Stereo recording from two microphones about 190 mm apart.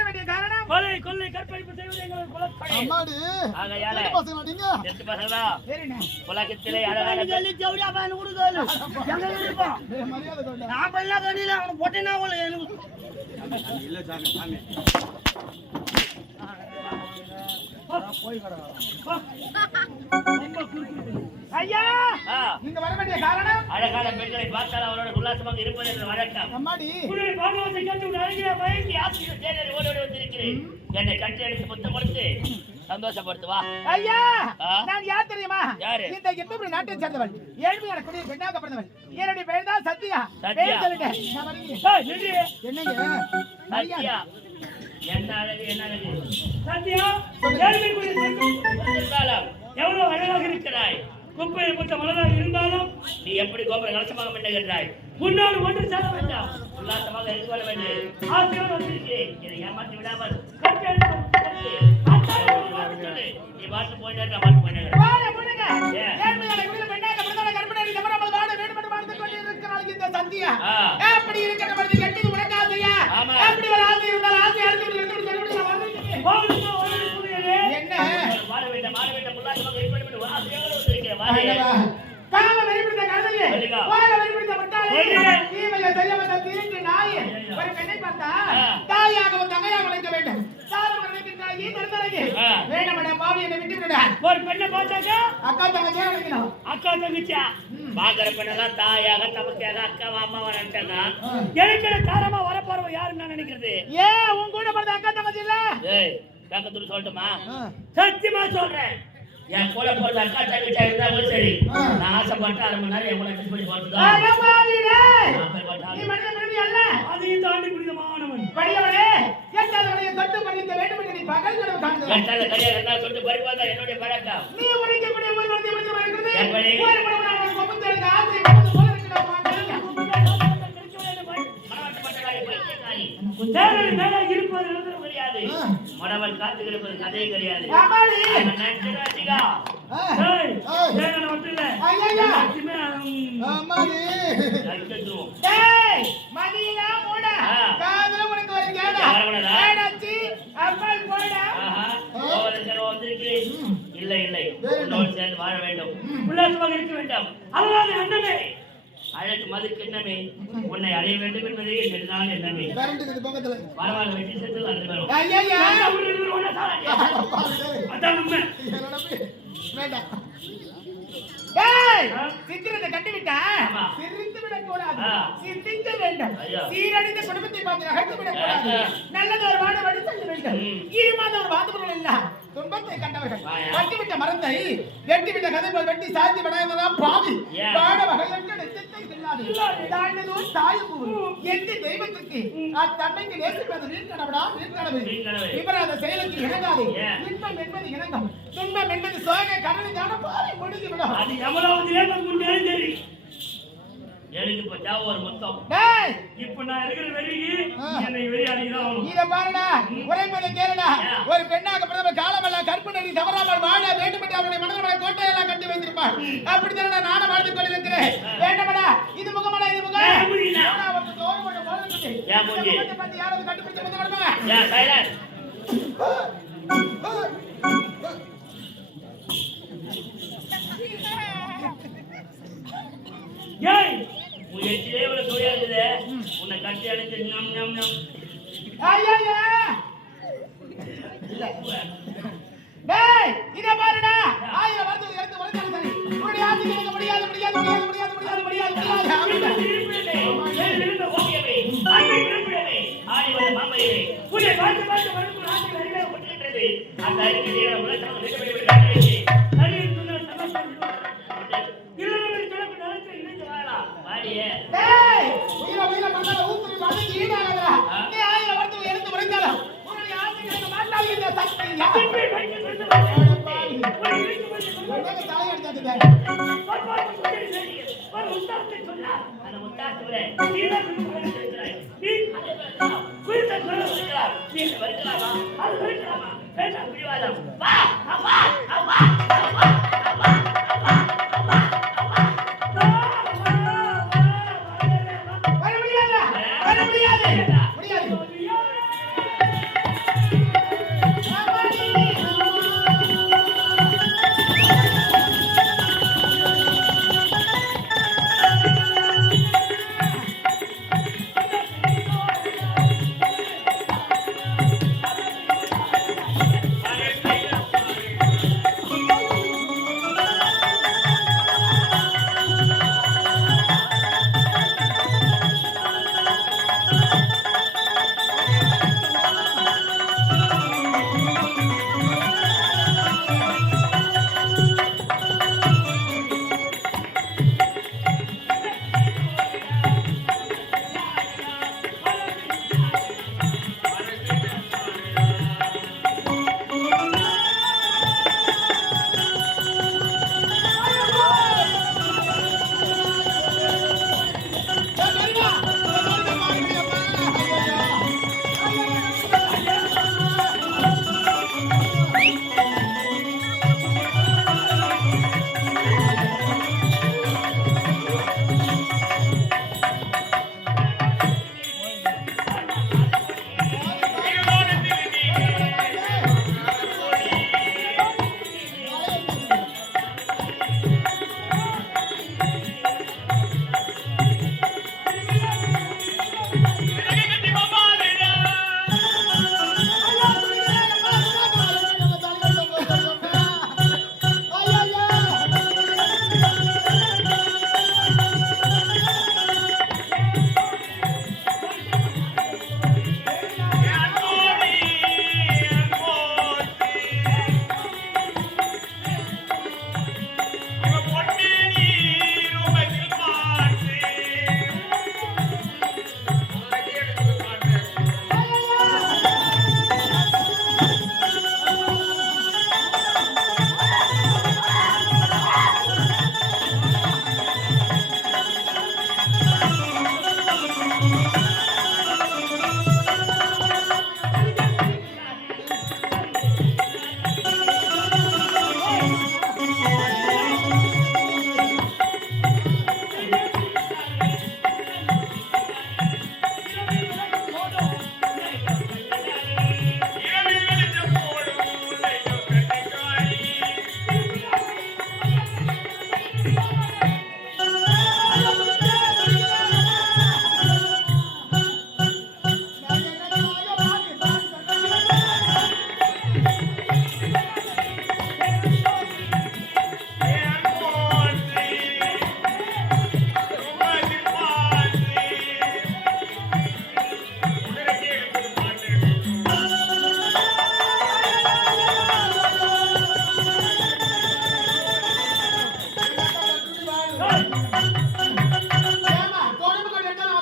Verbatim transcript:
கொலை கொள்ளை கற்பழிப்பு செய்வது எங்களுக்கு குலப்படை. அம்மாடி ஆக யாரே பசங்க நீங்க எட்டு பசங்களா சரிண்ணே உலகத்திலே அழகான சொல்லி ஜவுடியா பான் குடுதோல எங்க இருப்போம் மரியாதை கொண்ட நான் பண்ணா கண்ணில அவன் போட்டேனா போல எனக்கு இல்ல சாமி சாமி போய் வர ரொம்ப குறுக்குது ஐயா நீங்க வர வேண்டிய காரணம் அழகான பெண்களை பார்த்தால் அவரோட உல்லாசமாக இருப்பது என்று வழக்கம். அம்மாடி குளிர் பாடுவதை கண்டு அழகிய மயங்கி ஆசிரியர் தேனரி ஓடி ஓடி வந்திருக்கிறேன். என்னை கட்டி எடுத்து முத்தம் கொடுத்து சந்தோஷப்படுத்துவா. ஐயா நான் யார் தெரியுமா? இந்த இந்துப்புரி நாட்டை சேர்ந்தவள், ஏழ்மையான குடியை பெண்ணாக பிறந்தவள். என்னுடைய பெயர் தான் சத்யா. பேர் சொல்லிட்டேன். என்னங்க சத்யா என்ன அழகு என்ன அழகு சத்யா ஏழ்மை குடியை சேர்ந்தாலும் எவ்வளவு அழகாக இருக்கிறாய். குப்பையை முத்த மலராக இருந்தாலும் நீ எப்படி கோபுரம் கலசமாக மென்னுகின்றாய். முன்னோடு ஒன்று சேர வேண்டாம், உல்லாசமாக இருந்து கொள்ள வேண்டும். ஆசையோடு வந்திருக்கிறேன். இதை ஏமாற்றி விடாமல் நீ பார்த்து போயிட்டு பார்த்து போயிட்டு ஒரு பெண்ணை பார்த்தாக்கா அக்கா தங்கச்சியா நினைக்கணும். அக்கா தங்கச்சியா பாக்குற பெண்ணெல்லாம் தாயாக தமக்காக அக்காவா அம்மாவா நினைச்சாங்க. எனக்கு தாரமா வரப்போறவ யாருன்னு நான் நினைக்கிறது. ஏன் உன் கூட பிறந்த அக்கா தங்கச்சி இல்ல? ஏய் பக்கத்துல சொல்லட்டுமா? சத்தியமா சொல்றேன். என் கூட பிறந்த அக்கா தங்கச்சியா இருந்தாலும் சரி, நான் ஆசைப்பட்டு அரை மணி நேரம் என் கூட அட்ஜஸ்ட் பண்ணி போறதுதான். நீ மனித பிறவி அல்ல, அதையும் தாண்டி புனிதமானவன். படியவனே என்னால தொட்டு பண்ணிக்க வேண்டும் என்று நீ பகல் கனவு காண்கிறாய். என்னால கரையா இருந்தால் தொட்டு பறிப்பாதா என்னுடைய பழக்கம். நீ உரைக்கக்கூடிய ஒரு வார்த்தை மட்டும் இருக்கிறது. எப்படி ஒரு மனவன கோபத்தேங்க ஆசை வந்து போல இருக்கிற மாட்டேங்க. மனவட்ட பட்டலாய் பைத்தியக்காரி. தேவன் மேல இருப்பது எழுதுற மரியாதை. மனவன் காத்து கிடப்பது கதை கிடையாது. ஆமாடி நன்றிராஜிகா. ஏய் தேவன ஒட்டல. ஐயா ஆமாடி ஐயோ. ஏய் மதியா மூட. காதல உனக்கு ஒரு கேடா. ஏடாச்சி அம்மல் போட. ஆஹா ஓவலங்கர வந்திருக்கிறேன். இல்லை இல்லை உன்னோடு சேர்ந்து வாழ வேண்டும், உல்லாசமாக இருக்க வேண்டும். அல்லாஹ் அண்ணமே அழகு மது கிண்ணமே உன்னை அடைய வேண்டும் என்பதே என்னால் எண்ணமே. கரண்ட்க்கு பக்கத்துல பரவாயில்லை வெட்டி செஞ்சு அந்த வரும். ஐயா ஒண்ணு சாரா அதான் உண்மை. வேண்டாம். ஏய் சித்திரத்தை கட்டி விட்டா சிரித்து விட கூடாது, சிந்திக்க வேண்டும். சீரழிந்த குடும்பத்தை பார்த்து அகற்று விட கூடாது. நல்லது ஒரு வாட வடி செய்ய வேண்டும். ஈமாத ஒரு வாதவர்கள் இல்ல துன்பத்தை கண்டவர்கள். கட்டி விட்ட மரத்தை வெட்டி விட்ட கதை போல் வெட்டி சாய்த்து விடாததான் பாவி. வாட வகையற்ற நெஞ்சத்தை இல்லாது தாழ்ந்ததோ தாய் பூ எந்த தெய்வத்துக்கு அத்தன்மைக்கு நேசிப்பது வீண்கனவடா வீண்கனவு. விபராத செயலுக்கு இணங்காது. இன்பம் என்பது இணங்கம், துன்பம் என்பது சோக கடனை தான பாறை முடிஞ்சு விடும். அது எவ்வளவு நேரம் முன்னே சரி எனக்கு இப்ப ஜாவ ஒரு மொத்தம். டேய் இப்ப நான் இருக்கிற வெறிக்கு என்னை வெறி அடிக்குதான். இத பாருடா ஒரே மத கேளுடா. ஒரு பெண்ணாக பிறந்த காலமெல்லாம் கற்பு நெறி தவறாமல் வாழ வேண்டும் என்று அவருடைய மனதிலே கோட்டையெல்லாம் கட்டி வைத்திருப்பார். அப்படிதான் நானும் வாழ்ந்து கொண்டிருக்கிறேன். வேண்டாமடா இது முகமடா இது முகம். நான் வந்து தோறு போட போறேன். ஏன் மூஞ்சி பத்தி யாராவது கண்டுபிடிச்சு வந்து வரமா? ஏன் சைலன்ட். ஏய் முயற்சியே இவ்வளவு தோயா இருக்குதே. உன்னை கட்டி அழைத்து ஞம் ஞம் ஞம். ஐயா இல்ல டேய் இத பாருடா. ஆயிரம் வருஷம் எடுத்து வரது சரி. உன்னுடைய ஆசை கேட்க முடியாது முடியாது முடியாது முடியாது முடியாது முடியாது முடியாது. ஏய் இருந்த ஓகேவே ஐ விரும்புறேனே ஆடி வர மாமையே உன்னை பார்த்து பார்த்து வந்து ஆசை நிறைய ஒட்டிட்டது. அந்த அறிக்கை நீங்க உலகத்துல நினைச்சு விடுங்க. சரி சொன்ன சமஸ்தம் இல்ல டேய் உயிர உயிர மண்ணல ஊத்துறி வந்து ஈடாகடா நீ ஆயிரம் வருஷம் எடுத்து வரைந்தாலும் உன்னை யாருக்கு கேட்க மாட்டாங்க இந்த சக்தி எப்படி வைக்க உனக்கு தலைய எடுத்துட்டே ஒரு பாட்டு சொல்லி சரி ஒரு உத்தாரத்தை சொன்னா அந்த உத்தாரத்துலே ஈடா சொல்றாய் நீ குயிர சொல்றாய் நீ வரலாமா அது வரலாமா பேச பிடிவாதம் வா வா வா வா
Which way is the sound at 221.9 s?
10° right (ahead or behind).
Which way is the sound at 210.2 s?
5° right (ahead or behind).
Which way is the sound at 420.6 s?
Centre (ahead or behind).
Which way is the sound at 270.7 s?
10° right (ahead or behind).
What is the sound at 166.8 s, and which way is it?
A woman's voice, 20° right (ahead or behind).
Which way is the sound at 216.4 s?
Centre (ahead or behind).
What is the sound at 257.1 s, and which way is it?
Speech, 45° right (ahead or behind).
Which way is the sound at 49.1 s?
5° left (ahead or behind).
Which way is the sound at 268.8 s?
Centre (ahead or behind).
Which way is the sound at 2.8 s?
15° left (ahead or behind).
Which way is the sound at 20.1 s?
Centre (ahead or behind).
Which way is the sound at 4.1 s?
20° left (ahead or behind).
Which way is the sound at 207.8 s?
5° right (ahead or behind).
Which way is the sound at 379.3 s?
Centre (ahead or behind).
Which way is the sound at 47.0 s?
10° right (ahead or behind).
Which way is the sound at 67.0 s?
Centre (ahead or behind).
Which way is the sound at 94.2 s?
5° right (ahead or behind).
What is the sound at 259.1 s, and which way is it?
Tabla, centre (ahead or behind).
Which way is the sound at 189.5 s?
5° right (ahead or behind).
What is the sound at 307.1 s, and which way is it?
Music, centre (ahead or behind).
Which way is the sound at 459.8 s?
Centre (ahead or behind).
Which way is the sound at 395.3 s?
Centre (ahead or behind).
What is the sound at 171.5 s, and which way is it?
A woman's voice, 5° right (ahead or behind).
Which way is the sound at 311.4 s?
Centre (ahead or behind).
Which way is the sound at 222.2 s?
15° left (ahead or behind).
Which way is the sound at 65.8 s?
5° left (ahead or behind).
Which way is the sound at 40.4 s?
10° right (ahead or behind).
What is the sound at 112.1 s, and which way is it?
A man's voice, 15° right (ahead or behind).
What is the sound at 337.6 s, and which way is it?
Music, centre (ahead or behind).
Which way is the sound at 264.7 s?
15° right (ahead or behind).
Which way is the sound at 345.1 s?
Centre (ahead or behind).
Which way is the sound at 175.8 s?
10° right (ahead or behind).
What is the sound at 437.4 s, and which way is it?
Music, centre (ahead or behind).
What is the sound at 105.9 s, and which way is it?
A man's voice, 10° right (ahead or behind).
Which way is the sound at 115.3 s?
45° right (ahead or behind).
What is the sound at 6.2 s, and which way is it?
A man's voice, 5° right (ahead or behind).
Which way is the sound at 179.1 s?
10° right (ahead or behind).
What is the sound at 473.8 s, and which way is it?
Music, centre (ahead or behind).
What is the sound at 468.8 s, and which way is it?
Tabla, centre (ahead or behind).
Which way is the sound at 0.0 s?
10° left (ahead or behind).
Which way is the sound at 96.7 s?
5° right (ahead or behind).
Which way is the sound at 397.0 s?
Centre (ahead or behind).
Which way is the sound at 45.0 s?
Centre (ahead or behind).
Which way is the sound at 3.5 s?
5° left (ahead or behind).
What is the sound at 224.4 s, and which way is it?
A man's voice, 10° left (ahead or behind).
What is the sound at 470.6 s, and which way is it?
Music, centre (ahead or behind).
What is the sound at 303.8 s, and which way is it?
Music, centre (ahead or behind).